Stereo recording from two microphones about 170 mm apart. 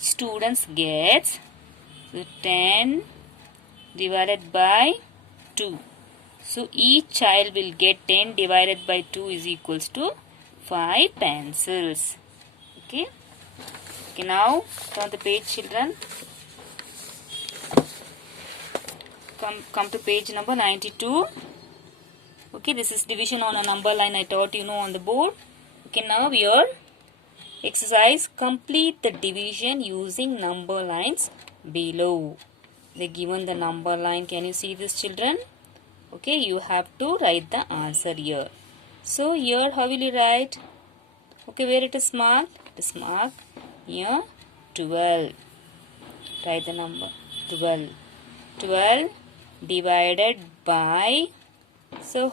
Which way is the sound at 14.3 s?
45° right (ahead or behind).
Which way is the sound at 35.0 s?
45° right (ahead or behind).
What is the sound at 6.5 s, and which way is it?
Speech, 50° right (ahead or behind).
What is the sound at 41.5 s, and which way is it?
A woman's voice, 45° right (ahead or behind).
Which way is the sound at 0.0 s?
50° right (ahead or behind).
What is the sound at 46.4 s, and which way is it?
A woman's voice, 45° right (ahead or behind).